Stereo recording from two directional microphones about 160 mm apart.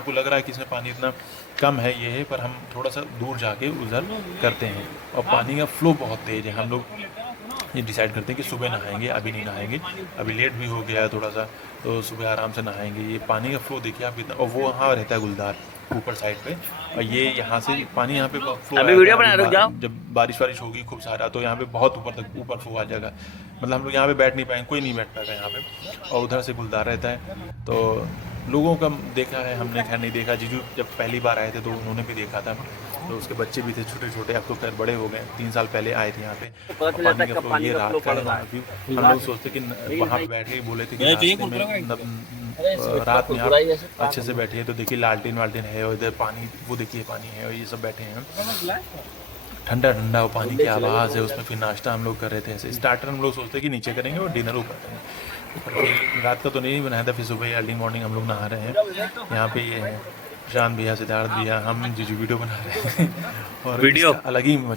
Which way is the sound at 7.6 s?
40° left (ahead or behind).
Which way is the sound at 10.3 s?
40° left (ahead or behind).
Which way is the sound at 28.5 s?
40° left (ahead or behind).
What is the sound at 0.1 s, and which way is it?
A man's voice, 40° left (ahead or behind).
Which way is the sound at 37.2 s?
10° left (ahead or behind).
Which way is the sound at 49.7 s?
35° left (ahead or behind).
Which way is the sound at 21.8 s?
35° left (ahead or behind).